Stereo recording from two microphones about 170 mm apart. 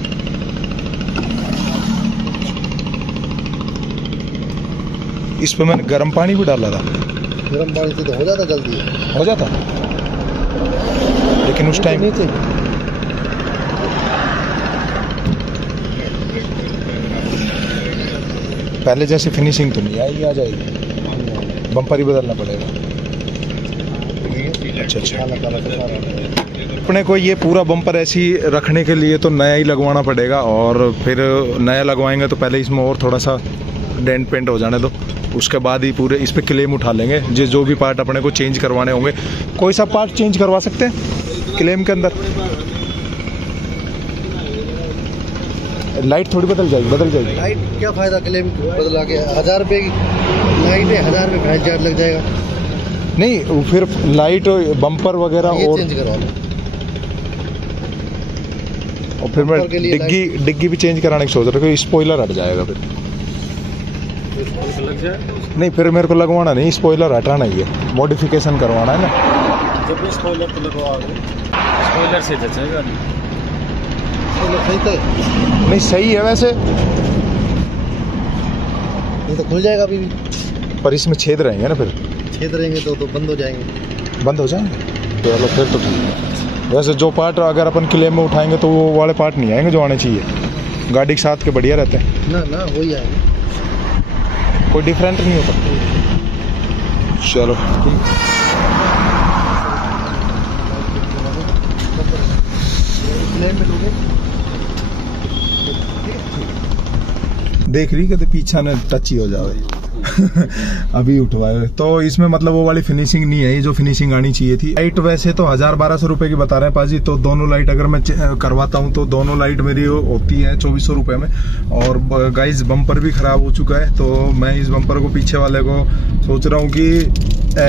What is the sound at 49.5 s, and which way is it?
Speech, 55° left (ahead or behind).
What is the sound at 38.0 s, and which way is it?
Speech, centre (ahead or behind).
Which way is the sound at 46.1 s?
35° left (ahead or behind).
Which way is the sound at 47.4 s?
90° left.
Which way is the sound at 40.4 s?
15° left (ahead or behind).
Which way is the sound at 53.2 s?
25° left (ahead or behind).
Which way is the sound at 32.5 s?
25° left (ahead or behind).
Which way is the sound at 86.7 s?
30° left (ahead or behind).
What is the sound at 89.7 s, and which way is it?
Speech, 10° left (ahead or behind).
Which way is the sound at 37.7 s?
15° left (ahead or behind).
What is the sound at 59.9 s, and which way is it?
Speech, 15° left (ahead or behind).